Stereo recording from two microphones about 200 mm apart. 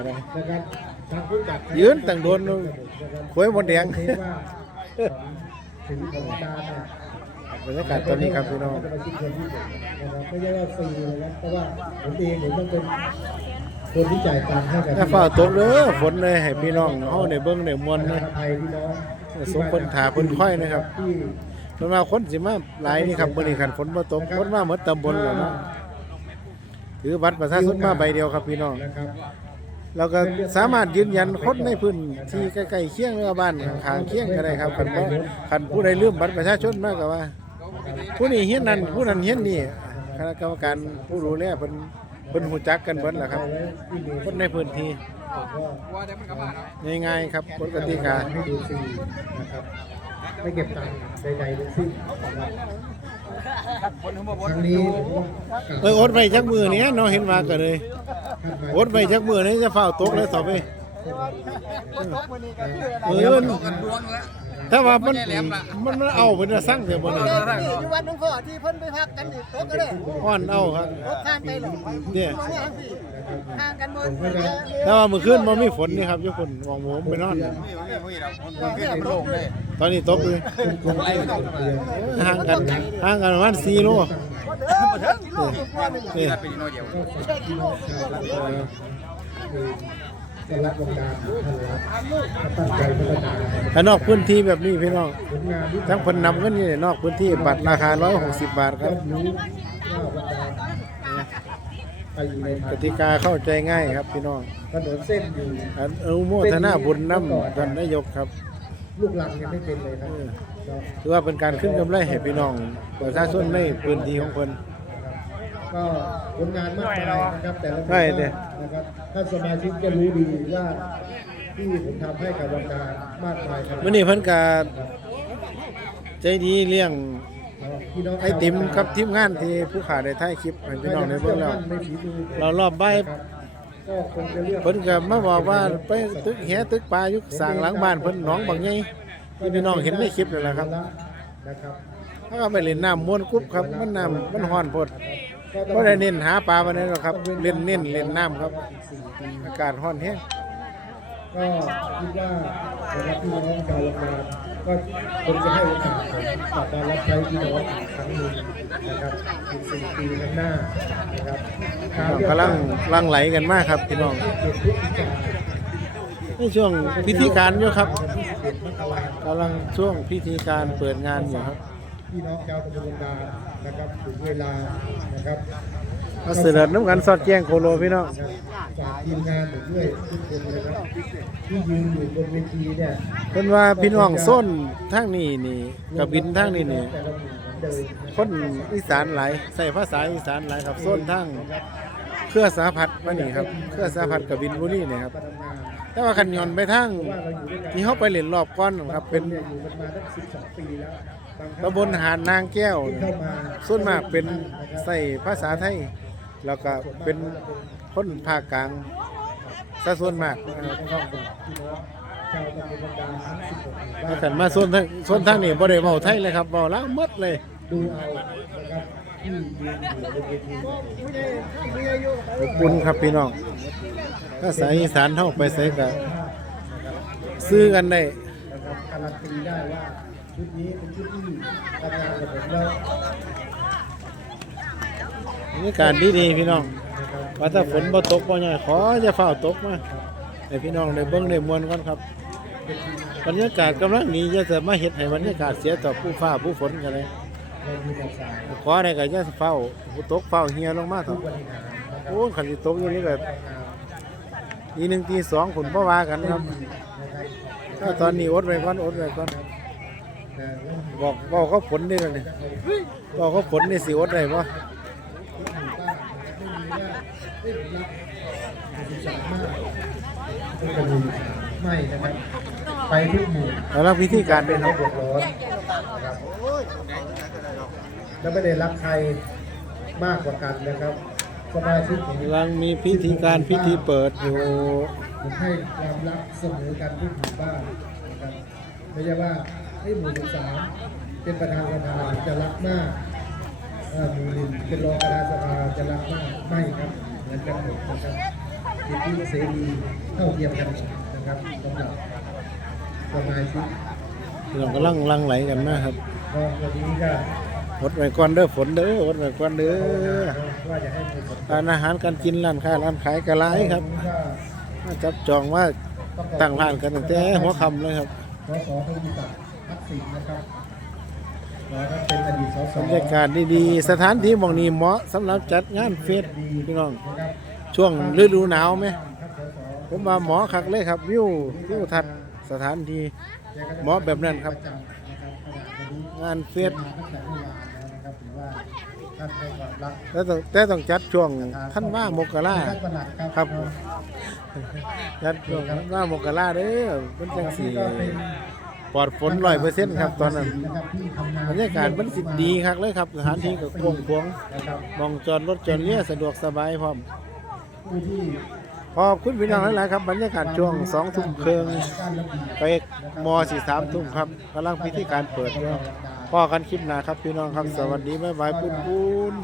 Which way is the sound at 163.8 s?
55° right (ahead or behind).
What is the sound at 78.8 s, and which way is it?
A man's voice, 25° right (ahead or behind).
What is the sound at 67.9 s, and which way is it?
Speech, 25° right (ahead or behind).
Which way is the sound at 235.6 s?
30° right (ahead or behind).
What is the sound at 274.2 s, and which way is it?
A man's voice, 10° right (ahead or behind).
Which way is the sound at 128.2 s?
25° right (ahead or behind).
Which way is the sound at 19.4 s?
30° right (ahead or behind).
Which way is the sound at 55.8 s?
40° right (ahead or behind).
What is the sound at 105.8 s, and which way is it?
A man's voice, 30° right (ahead or behind).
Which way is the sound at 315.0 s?
25° right (ahead or behind).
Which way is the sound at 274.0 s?
25° right (ahead or behind).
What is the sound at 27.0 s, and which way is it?
A man's voice, 25° right (ahead or behind).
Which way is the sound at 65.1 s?
Centre (ahead or behind).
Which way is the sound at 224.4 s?
35° right (ahead or behind).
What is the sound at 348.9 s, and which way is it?
A man's voice, 25° right (ahead or behind).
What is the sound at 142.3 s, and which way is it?
A man's voice, 25° right (ahead or behind).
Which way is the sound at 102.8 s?
25° right (ahead or behind).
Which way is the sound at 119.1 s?
35° left (ahead or behind).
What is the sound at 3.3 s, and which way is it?
A man's voice, 20° right (ahead or behind).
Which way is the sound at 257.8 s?
20° right (ahead or behind).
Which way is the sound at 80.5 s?
25° right (ahead or behind).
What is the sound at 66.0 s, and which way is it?
A man's voice, 40° right (ahead or behind).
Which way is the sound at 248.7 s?
25° right (ahead or behind).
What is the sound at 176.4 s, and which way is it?
Speech, 15° right (ahead or behind).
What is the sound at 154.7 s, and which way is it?
Speech, 50° left (ahead or behind).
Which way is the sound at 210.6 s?
30° left (ahead or behind).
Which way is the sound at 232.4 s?
50° left (ahead or behind).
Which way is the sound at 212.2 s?
35° left (ahead or behind).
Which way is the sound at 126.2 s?
30° right (ahead or behind).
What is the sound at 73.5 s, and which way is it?
A man's voice, 25° right (ahead or behind).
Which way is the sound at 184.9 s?
25° right (ahead or behind).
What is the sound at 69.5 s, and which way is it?
A man's voice, 25° right (ahead or behind).